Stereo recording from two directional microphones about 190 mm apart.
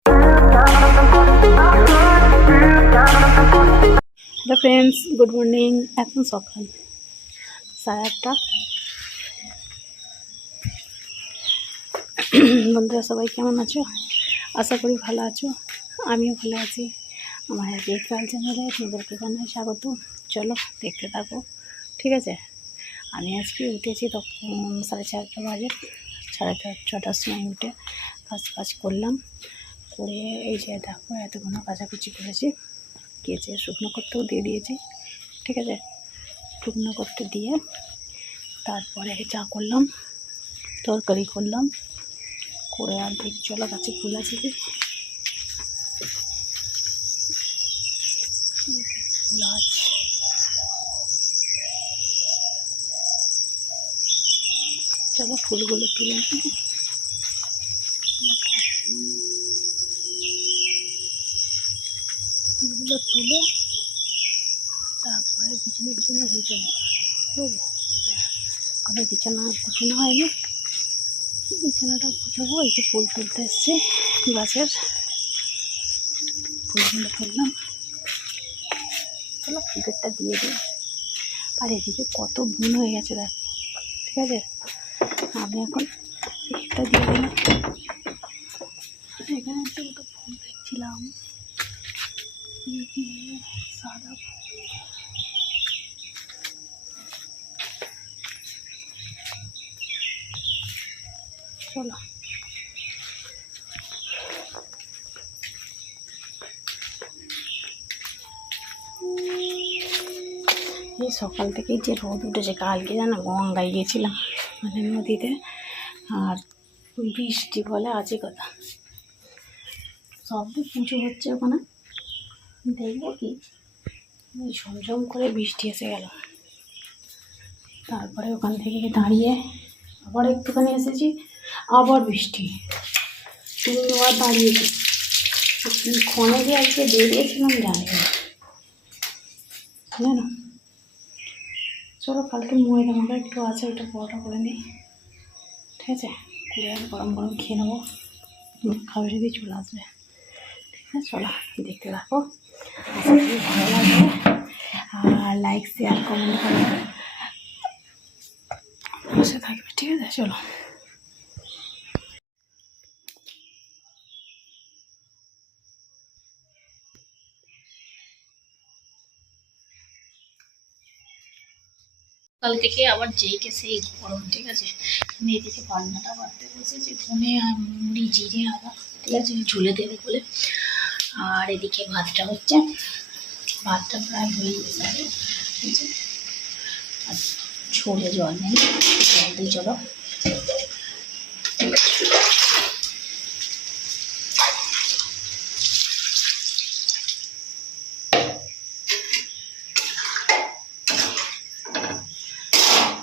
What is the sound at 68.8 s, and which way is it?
Speech, centre (ahead or behind).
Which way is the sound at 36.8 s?
Centre (ahead or behind).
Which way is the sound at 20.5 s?
Centre (ahead or behind).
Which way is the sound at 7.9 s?
5° left (ahead or behind).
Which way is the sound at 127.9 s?
10° left (ahead or behind).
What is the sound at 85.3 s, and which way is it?
Cricket, 15° left (ahead or behind).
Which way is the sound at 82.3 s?
5° right (ahead or behind).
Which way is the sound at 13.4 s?
Centre (ahead or behind).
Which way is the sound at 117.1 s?
5° left (ahead or behind).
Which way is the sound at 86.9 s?
35° left (ahead or behind).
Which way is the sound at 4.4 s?
5° left (ahead or behind).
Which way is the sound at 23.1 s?
10° left (ahead or behind).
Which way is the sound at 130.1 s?
10° left (ahead or behind).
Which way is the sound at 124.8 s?
Centre (ahead or behind).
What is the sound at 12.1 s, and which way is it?
Speech, 5° left (ahead or behind).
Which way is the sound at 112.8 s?
10° left (ahead or behind).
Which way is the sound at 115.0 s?
5° left (ahead or behind).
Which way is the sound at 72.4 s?
5° right (ahead or behind).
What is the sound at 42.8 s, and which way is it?
Speech, 10° left (ahead or behind).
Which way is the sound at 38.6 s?
10° left (ahead or behind).